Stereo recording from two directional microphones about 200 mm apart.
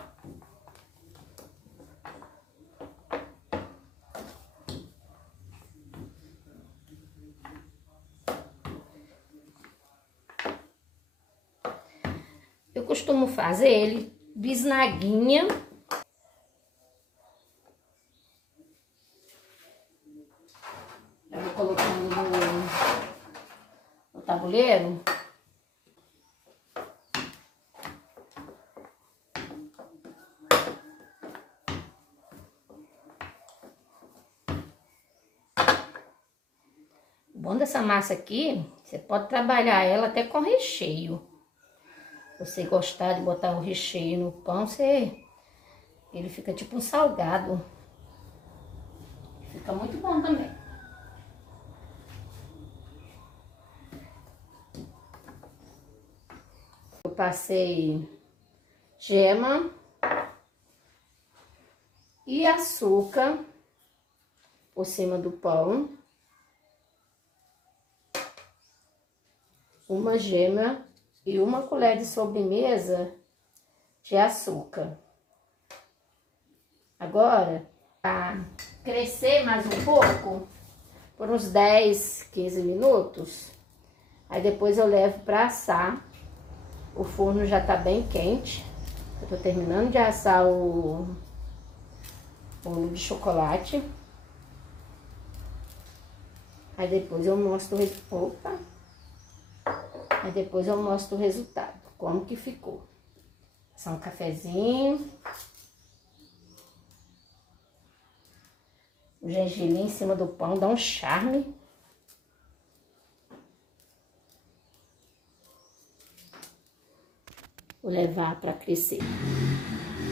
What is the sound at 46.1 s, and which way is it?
Speech, centre (ahead or behind).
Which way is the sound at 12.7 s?
Centre (ahead or behind).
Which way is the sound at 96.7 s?
15° right (ahead or behind).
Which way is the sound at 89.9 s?
10° right (ahead or behind).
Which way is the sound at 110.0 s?
5° left (ahead or behind).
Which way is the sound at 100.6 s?
5° right (ahead or behind).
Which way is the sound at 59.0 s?
20° right (ahead or behind).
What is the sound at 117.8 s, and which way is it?
Speech, 30° right (ahead or behind).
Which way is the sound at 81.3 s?
5° right (ahead or behind).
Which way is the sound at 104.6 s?
10° right (ahead or behind).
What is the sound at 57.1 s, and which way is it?
A woman's voice, 10° right (ahead or behind).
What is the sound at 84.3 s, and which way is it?
Speech, 10° right (ahead or behind).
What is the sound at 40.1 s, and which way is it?
Speech, 5° left (ahead or behind).